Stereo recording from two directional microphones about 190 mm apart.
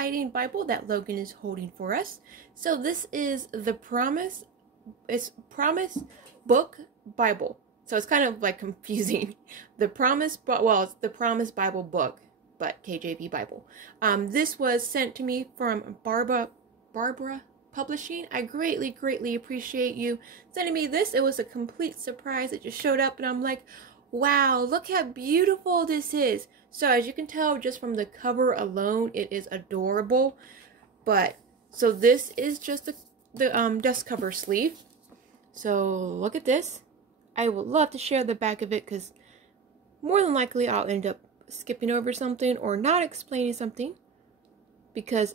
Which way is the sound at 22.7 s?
50° right (ahead or behind).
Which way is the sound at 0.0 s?
50° right (ahead or behind).